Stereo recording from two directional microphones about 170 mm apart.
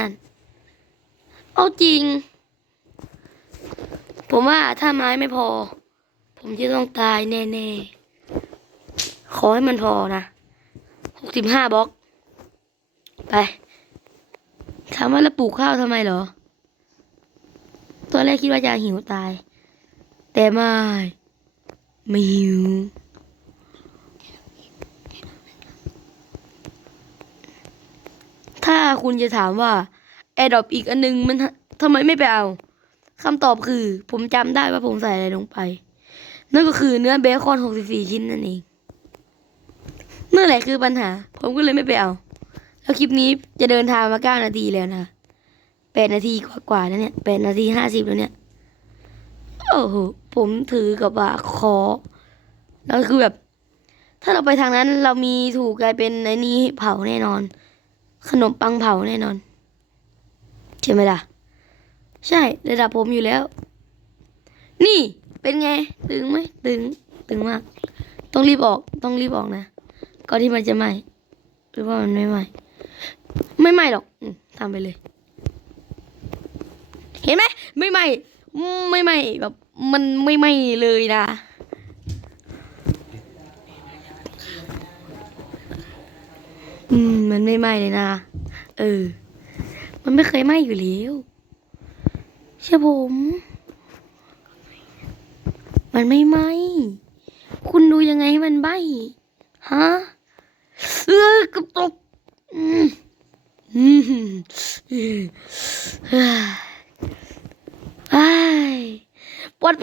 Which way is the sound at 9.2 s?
10° right (ahead or behind).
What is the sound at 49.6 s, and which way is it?
A woman's voice, 15° right (ahead or behind).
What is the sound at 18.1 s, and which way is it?
Speech, 10° right (ahead or behind).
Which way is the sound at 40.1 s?
15° right (ahead or behind).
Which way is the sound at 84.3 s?
35° left (ahead or behind).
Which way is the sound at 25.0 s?
45° right (ahead or behind).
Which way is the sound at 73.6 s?
10° right (ahead or behind).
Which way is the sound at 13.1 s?
10° right (ahead or behind).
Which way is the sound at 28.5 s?
15° right (ahead or behind).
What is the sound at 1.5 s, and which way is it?
Speech, 15° right (ahead or behind).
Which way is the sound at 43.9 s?
20° right (ahead or behind).